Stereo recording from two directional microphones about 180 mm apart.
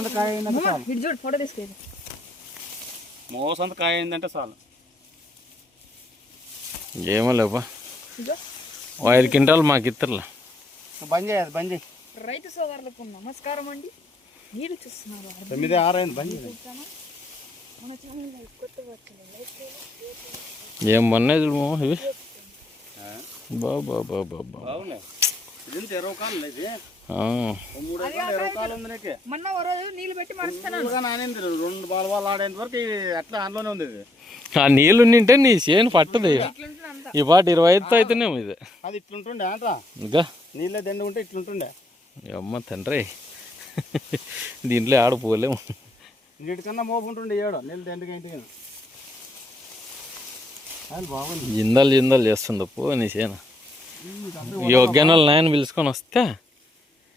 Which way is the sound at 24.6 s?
30° right (ahead or behind).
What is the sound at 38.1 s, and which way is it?
Speech, 5° right (ahead or behind).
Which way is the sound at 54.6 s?
15° right (ahead or behind).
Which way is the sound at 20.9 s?
10° right (ahead or behind).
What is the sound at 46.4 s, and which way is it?
Speech, 50° left (ahead or behind).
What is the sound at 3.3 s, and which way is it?
Speech, 80° right.